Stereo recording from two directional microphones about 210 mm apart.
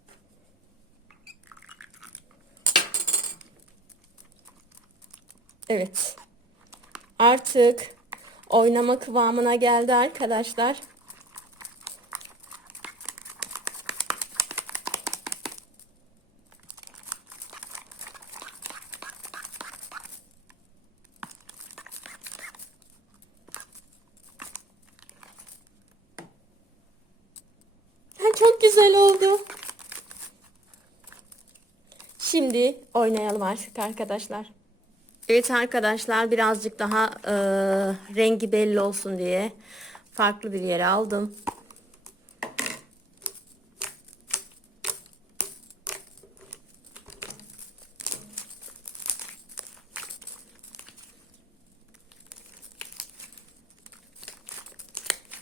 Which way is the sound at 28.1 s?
15° right (ahead or behind).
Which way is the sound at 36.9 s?
Centre (ahead or behind).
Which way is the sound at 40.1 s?
15° right (ahead or behind).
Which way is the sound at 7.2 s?
25° right (ahead or behind).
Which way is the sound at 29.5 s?
5° right (ahead or behind).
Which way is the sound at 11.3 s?
15° right (ahead or behind).